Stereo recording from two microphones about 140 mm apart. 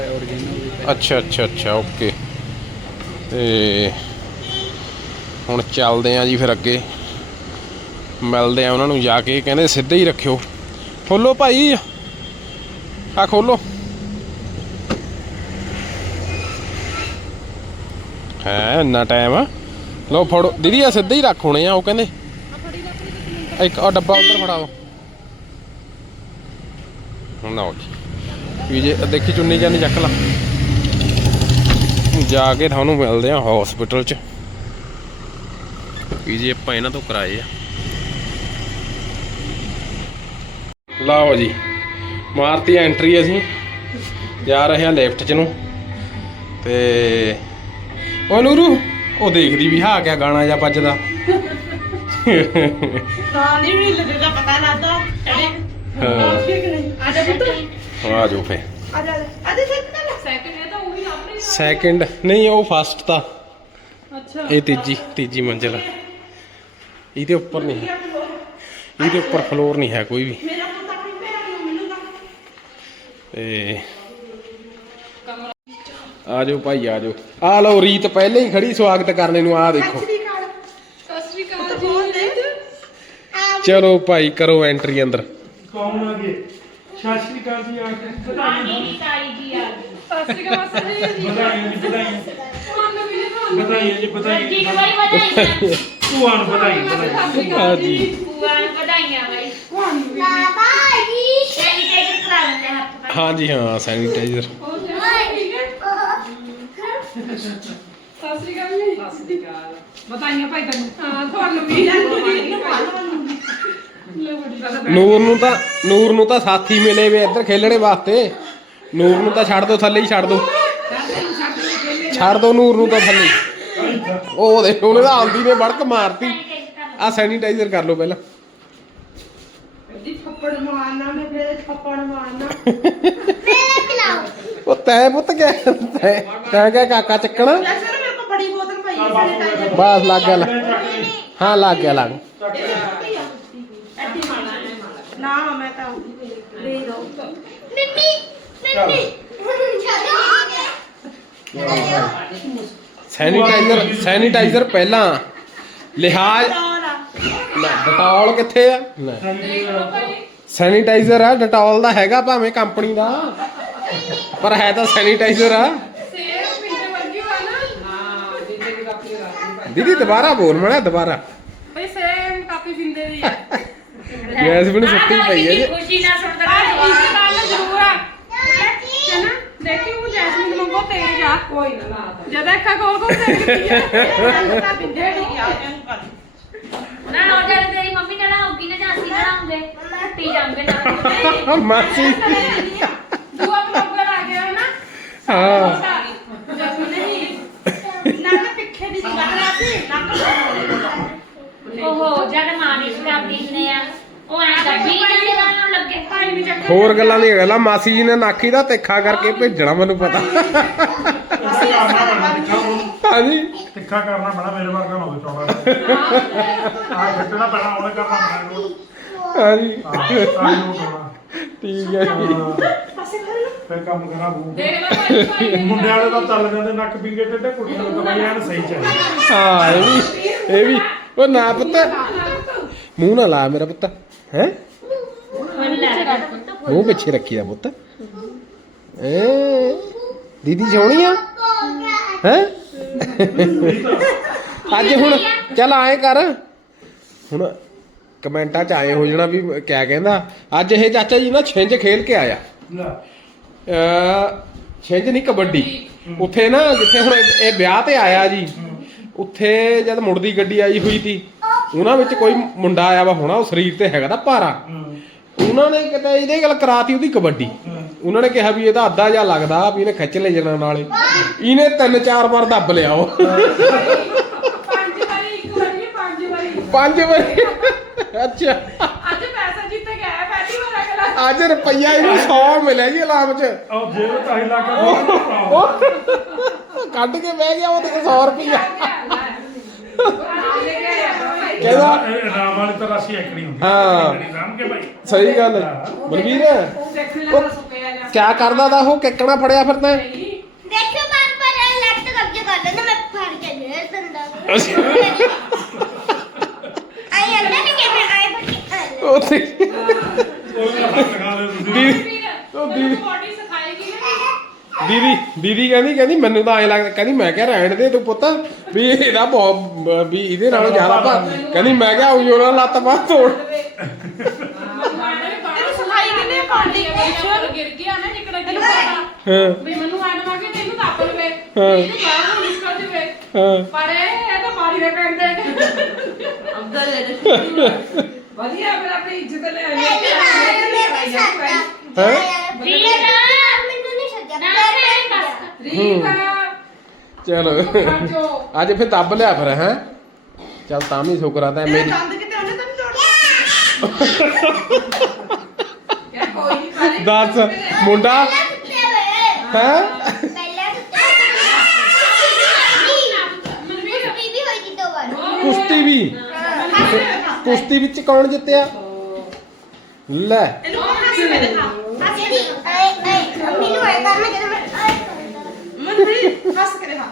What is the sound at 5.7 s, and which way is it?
Speech, 30° right (ahead or behind).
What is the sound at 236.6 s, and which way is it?
Speech, 35° right (ahead or behind).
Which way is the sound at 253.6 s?
5° right (ahead or behind).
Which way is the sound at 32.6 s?
15° right (ahead or behind).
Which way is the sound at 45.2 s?
20° right (ahead or behind).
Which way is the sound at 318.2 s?
35° right (ahead or behind).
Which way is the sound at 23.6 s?
35° right (ahead or behind).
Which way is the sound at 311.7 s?
Centre (ahead or behind).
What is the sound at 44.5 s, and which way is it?
A man's voice, 5° left (ahead or behind).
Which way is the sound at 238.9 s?
25° right (ahead or behind).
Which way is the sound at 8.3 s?
5° right (ahead or behind).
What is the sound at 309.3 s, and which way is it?
Speech, centre (ahead or behind).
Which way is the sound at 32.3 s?
5° right (ahead or behind).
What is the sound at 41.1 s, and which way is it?
A man's voice, centre (ahead or behind).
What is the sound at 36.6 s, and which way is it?
A man's voice, 5° right (ahead or behind).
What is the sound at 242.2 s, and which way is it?
A child's voice, 20° right (ahead or behind).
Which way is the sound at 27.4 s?
10° right (ahead or behind).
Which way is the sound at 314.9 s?
10° right (ahead or behind).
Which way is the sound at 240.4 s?
20° right (ahead or behind).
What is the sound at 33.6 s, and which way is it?
Speech, 20° right (ahead or behind).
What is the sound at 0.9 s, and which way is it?
Speech, 15° right (ahead or behind).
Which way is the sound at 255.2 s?
10° right (ahead or behind).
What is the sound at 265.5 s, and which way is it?
Speech, 5° left (ahead or behind).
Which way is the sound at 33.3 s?
30° right (ahead or behind).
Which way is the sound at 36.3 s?
15° right (ahead or behind).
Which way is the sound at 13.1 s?
20° right (ahead or behind).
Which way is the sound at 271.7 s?
35° right (ahead or behind).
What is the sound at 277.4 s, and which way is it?
Chuckle, 30° right (ahead or behind).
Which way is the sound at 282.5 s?
20° right (ahead or behind).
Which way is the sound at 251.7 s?
30° right (ahead or behind).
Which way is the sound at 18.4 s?
20° right (ahead or behind).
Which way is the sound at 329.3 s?
25° right (ahead or behind).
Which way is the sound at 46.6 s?
Centre (ahead or behind).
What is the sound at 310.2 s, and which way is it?
Chuckle, centre (ahead or behind).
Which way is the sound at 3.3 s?
35° right (ahead or behind).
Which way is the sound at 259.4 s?
10° right (ahead or behind).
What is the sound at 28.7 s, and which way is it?
Speech, 10° right (ahead or behind).